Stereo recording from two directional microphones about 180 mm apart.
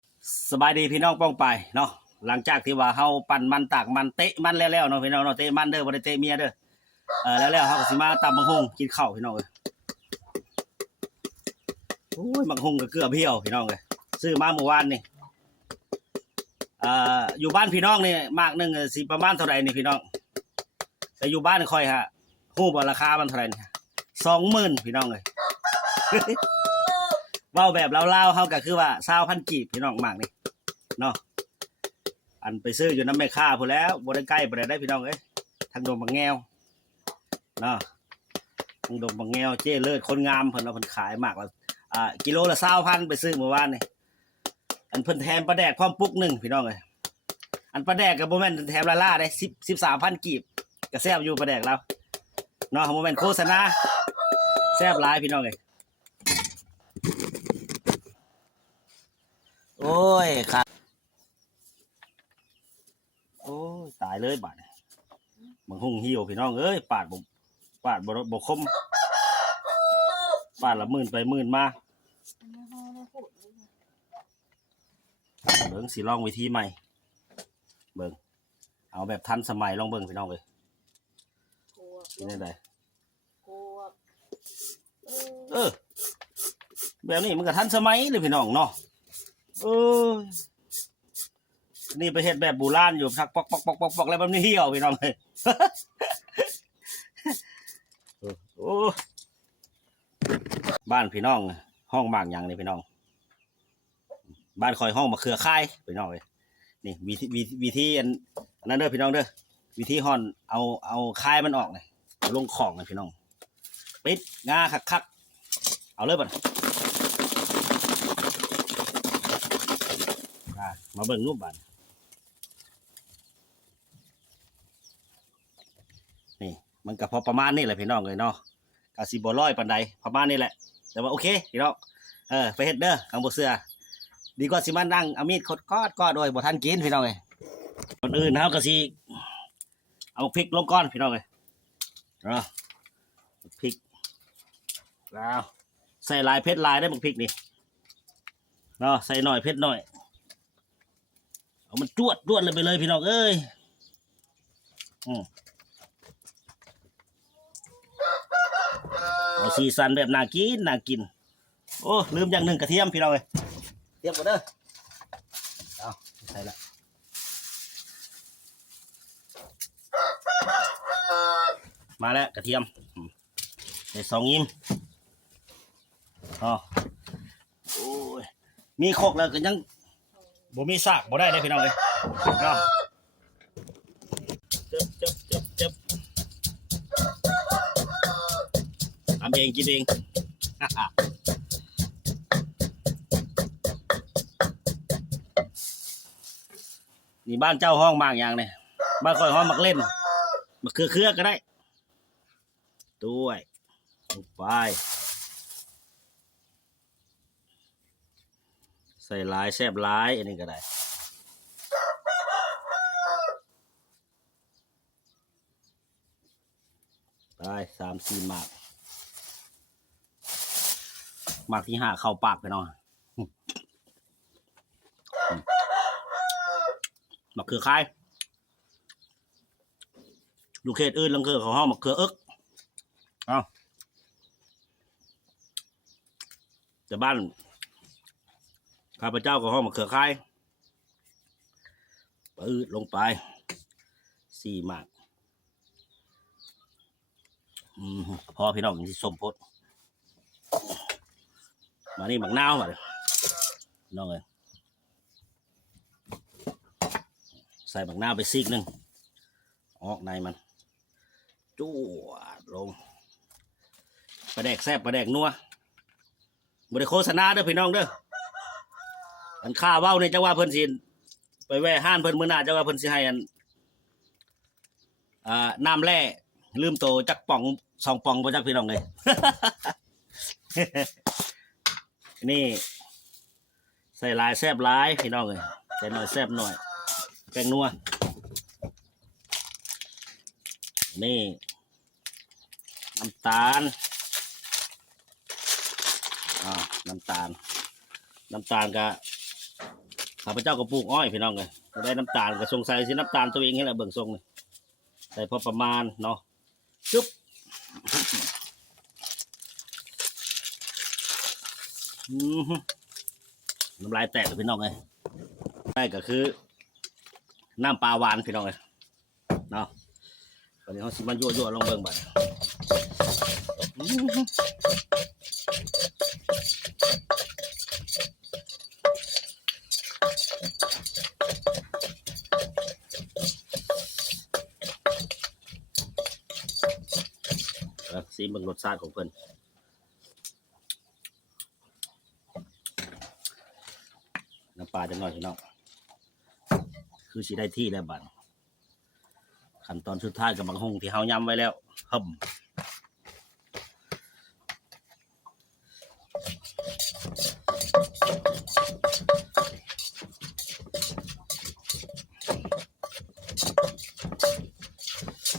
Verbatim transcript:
สบายดีพี่น้องป้องไปเนาะหลังจากที่ว่าเฮาปั่นมันตากมันเตะมันแล้วๆเนาะพี่น้องเนาะเตะมันเด้อบ่ได้เตะเมียเด้อเออแล้วๆเฮาก็สิมาตำบักหุ่งกินข้าวพี่น้องเอ้ยโอ้ยบักหุ่งกับเกลือเพียวพี่น้องเอ้ยซื้อมาเมื่อวานนี่เอ่ออยู่บ้านพี่น้องนี่มากนึงสิประมาณเท่าไหร่นี่พี่น้องแต่อยู่บ้านค่อยฮะฮู้บ่ราคามันเท่าไหร่นี่ สองหมื่น พี่น้องเอ้ยเว้าแบบลาวๆเฮาก็คือว่ายี่สิบพันกีบพี่น้องมากนี่เนาะอันไปซื้ออยู่น้ำแม่ค้าพู้นแล้วบ่ได้ใกล้บ่ได้ได้พี่น้องเอ้ยทางดงบางแงวเนาะทางดงบางแงวเจ้เลิศคนงามเพิ่นเอาเพิ่นขายมากละอ่ากิโลละยี่สิบพันไปซื้อเมื่อวานนี่อันเพิ่นแถมปลาแดกพร้อมปุกนึงพี่น้องเอ้ยอันปลาแดกก็บ่แม่นแถมละล่าได้สิบ สิบสามพันกีบก็แซ่บอยู่ปลาแดกแล้วเนาะบ่แม่นโฆษณาแซ่บหลายพี่น้องเอ้ยโอ้ยครับโอ้ยตายเลยบาดบังหุ่งหิวพี่น้องเอ้ยปาดบ่ปาดบ่บ่คมปาดละหมื่นไปหมื่นมาเบิ่งสิลองวิธีใหม่เบิ่งเอาแบบทันสมัยลองเบิ่งพี่น้องเอ้ยเป็นจังได๋เออแบบนี้มันก็ทันสมัยเลยพี่น้องเนาะเออนี่ไปเฮ็ดแบบโบราณอยู่ทักปอกปอกปอกปอกปอกแล้วมันไม่เหี่ยวพี่น้องเลยโอ้บ้านพี่น้องห้องบางอย่างนี่พี่น้องบ้านคอยห้องมะเขือค่ายพี่น้องเลยนี่วิธีวิธีอันนั้นเด้อพี่น้องเด้อวิธีห่อนเอาเอาค่ายมันออกเลยลงของเลยพี่น้องปิดงาคักคักเอาเลยบ่มาเบิ่งรูปบ้านนี่มันก็พอประมาณนี้แหละพี่น้องเลยเนาะกะสิบ่ร้อยปานใดประมาณนี้แหละแต่ว่าโอเคพี่น้องเออไปเฮ็ดเด้อข้างบ่เสื้อดีกว่าสิมานั่งเอามีดคดกอดกอดโดยบ่ทันกินพี่น้องเอ้ยก่อนอื่นเฮาก็สิเอาพริกลงก่อนพี่น้องเอ้ยเนาะพริกแล้วใส่หลายเผ็ดหลายได้บักพริกนี่เนาะใส่หน่อยเผ็ดหน่อยเอามันจวดจวดเลยไปเลยพี่น้องเอ้ยอืมเอาสีสันแบบน่ากินน่ากินโอ้ลืมอย่างหนึ่งกระเทียมพี่น้องเอ้ยเตรียมก่อนเด้อเอาใส่ละมาแล้วกระเทียมใส่สองยิ้มอ๋อโอ้ยมีโคกแล้วก็ยังบ่มีซากบ่ได้เลยพี่น้องเลยเนาะจับจับจับจับทำเองกินเองนี่บ้านเจ้าห้องมากอย่างเนี่ยบ้านคอยห้องมักเล่นมักเครือเครือก็ได้ ด้วยลงไปใส่ลายแซ่บลายอันนี้ก็ได้ได้สามสี่หมากหมากที่ห้าเข้าปากไปหน่อยมะเขือคายดูเขตอื่นลังเขือของห้องมะเขือเอิ๊กเอาแต่บ้านข้าพเจ้าของห้องมะเขือคายปืดลงไปสี่หมากอืมพอพี่น้องที่สมพดมานี่หมักนาวมาเลยน้องเลยใส่หมักนาวไปซีกหนึ่งออกในมันจู้ลงปลาแดกแซ่บปลาแดกนัวบริโฆษณาเด้อพี่น้องเด้ออันข้าเว้าในจังหวะเพิ่นสิไปแว่ห้านเพิ่นมื้อหน้าจังหวะเพิ่นสิให้อันอ่าน้ำแร่ลืมโตจักป่องสองป่องบ่จักพี่น้องเลยนี่ใส่ลายแซ่บลายพี่น้องเลยใส่หน่อยแซ่บหน่อยแป้งนัวนี่น้ำตาลอ่าน้ำตาลน้ำตาลกับข้าพเจ้าก็ปลูกอ้อยพี่น้องเลยได้น้ำตาลกับทรงใส่สิน้ำตาลตัวเองให้แหละเบิ่งทรงเลยใส่พอประมาณเนาะจุ๊บน้ำลายแตกเลยพี่น้องเลยได้ก็คือน้ำปลาหวานพี่น้องเลยเนาะตอนนี้เขาสิมันยั่วๆลองเบิ่งบ่ซีเบิ่งรสชาติของเพิ่นน้ำปลาจังหน่อยพี่น้องคือสิได้ที่แล้วบัดขั้นตอนสุดท้ายกับบังฮงที่เฮายำไว้แล้วฮึม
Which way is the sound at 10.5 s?
5° right (ahead or behind).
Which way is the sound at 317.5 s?
10° right (ahead or behind).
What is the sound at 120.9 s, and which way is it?
Speech, 10° right (ahead or behind).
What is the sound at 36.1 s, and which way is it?
A man's voice, 15° right (ahead or behind).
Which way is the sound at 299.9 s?
5° left (ahead or behind).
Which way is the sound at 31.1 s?
5° right (ahead or behind).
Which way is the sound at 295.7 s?
Centre (ahead or behind).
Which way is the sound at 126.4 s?
20° right (ahead or behind).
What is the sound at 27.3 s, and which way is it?
A man's voice, 15° right (ahead or behind).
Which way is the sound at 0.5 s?
15° right (ahead or behind).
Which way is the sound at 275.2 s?
10° right (ahead or behind).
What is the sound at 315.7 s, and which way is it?
Speech, 10° right (ahead or behind).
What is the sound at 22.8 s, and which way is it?
A man's voice, 15° right (ahead or behind).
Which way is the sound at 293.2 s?
5° right (ahead or behind).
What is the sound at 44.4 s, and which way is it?
Chop, 10° right (ahead or behind).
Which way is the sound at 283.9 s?
5° right (ahead or behind).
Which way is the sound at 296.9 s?
5° right (ahead or behind).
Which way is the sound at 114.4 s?
20° right (ahead or behind).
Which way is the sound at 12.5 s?
20° right (ahead or behind).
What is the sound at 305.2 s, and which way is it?
Speech, 5° right (ahead or behind).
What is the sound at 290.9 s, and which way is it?
Speech, 5° right (ahead or behind).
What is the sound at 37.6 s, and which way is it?
A man's voice, 15° right (ahead or behind).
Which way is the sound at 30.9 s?
15° right (ahead or behind).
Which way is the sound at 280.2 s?
10° right (ahead or behind).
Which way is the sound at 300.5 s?
10° right (ahead or behind).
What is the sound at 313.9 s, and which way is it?
Speech, 10° right (ahead or behind).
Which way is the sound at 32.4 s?
15° right (ahead or behind).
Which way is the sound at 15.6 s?
5° right (ahead or behind).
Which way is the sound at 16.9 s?
15° right (ahead or behind).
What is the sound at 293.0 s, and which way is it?
Mechanisms, 5° left (ahead or behind).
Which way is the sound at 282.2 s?
10° right (ahead or behind).